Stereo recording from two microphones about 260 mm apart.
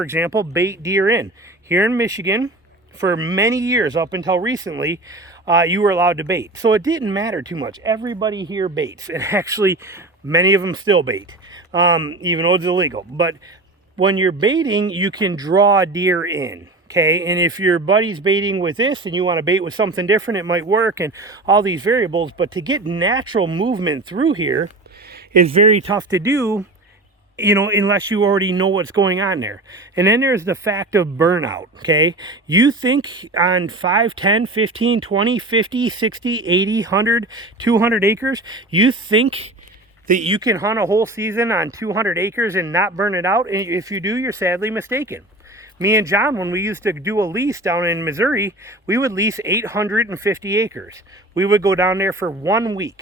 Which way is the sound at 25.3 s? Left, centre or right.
Right.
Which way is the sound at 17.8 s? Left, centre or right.
Centre.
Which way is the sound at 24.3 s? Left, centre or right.
Right.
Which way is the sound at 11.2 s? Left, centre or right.
Centre.